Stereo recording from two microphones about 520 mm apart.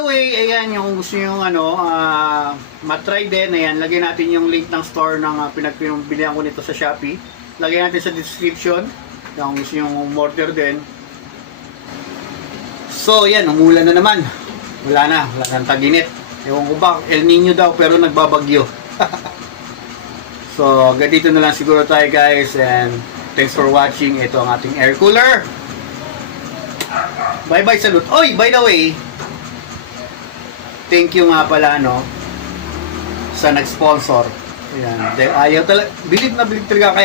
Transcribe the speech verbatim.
Anyway, ayan yung gusto nyo ano, uh, matry din. Ayan, lagyan natin yung link ng store ng uh, pinagpinbilihan ko nito sa Shopee. Lagyan natin sa description. Kung gusto nyo order din. So, yan, umulan na naman. Wala na, wala nang tag-init. Ewan ko ba, El Nino daw pero nagbabagyo. So, hanggang dito na lang siguro tayo guys. And thanks for watching. Ito ang ating air cooler. Bye bye, salute. Oy, by the way, thank you nga pala no sa nag-sponsor. Ayan, dahil ayaw talaga, bilib na bilib talaga kayo.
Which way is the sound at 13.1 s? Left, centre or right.
Right.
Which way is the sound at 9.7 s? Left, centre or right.
Right.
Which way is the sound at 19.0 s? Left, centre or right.
Right.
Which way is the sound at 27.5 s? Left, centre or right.
Right.